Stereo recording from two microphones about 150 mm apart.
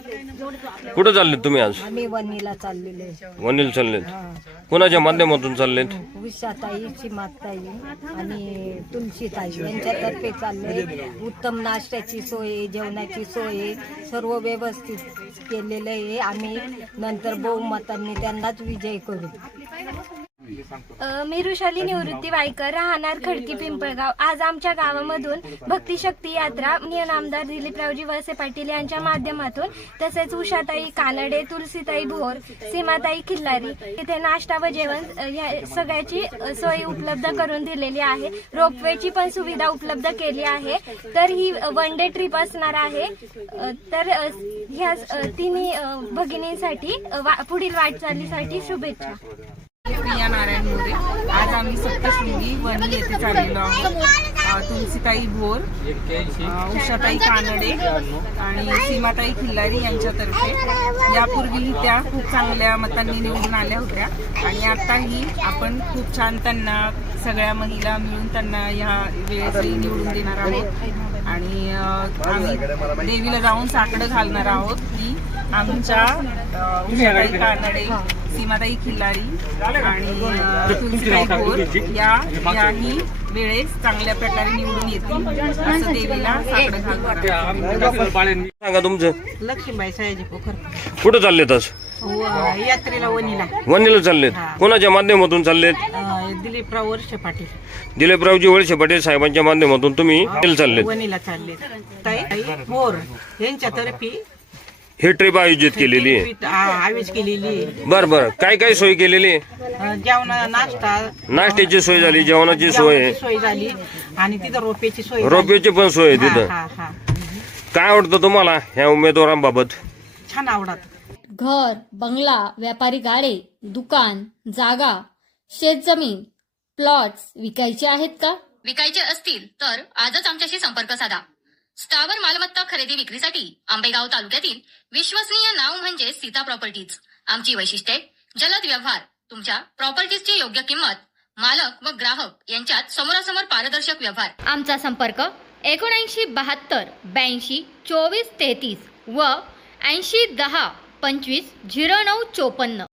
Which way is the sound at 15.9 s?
35° right (ahead or behind).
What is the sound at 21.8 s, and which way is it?
A woman's voice, 10° right (ahead or behind).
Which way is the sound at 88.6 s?
15° right (ahead or behind).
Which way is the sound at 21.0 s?
10° right (ahead or behind).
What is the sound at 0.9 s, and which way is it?
Speech, 30° right (ahead or behind).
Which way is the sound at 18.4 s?
35° right (ahead or behind).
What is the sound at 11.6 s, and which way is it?
Speech, 35° right (ahead or behind).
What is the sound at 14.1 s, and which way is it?
Speech, 10° right (ahead or behind).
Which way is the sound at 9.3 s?
10° right (ahead or behind).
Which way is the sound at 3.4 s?
40° right (ahead or behind).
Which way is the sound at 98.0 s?
10° right (ahead or behind).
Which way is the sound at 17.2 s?
10° right (ahead or behind).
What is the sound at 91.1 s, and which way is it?
A man's voice, 10° right (ahead or behind).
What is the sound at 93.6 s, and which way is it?
A man's voice, 20° right (ahead or behind).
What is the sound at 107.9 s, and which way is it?
A man's voice, 15° right (ahead or behind).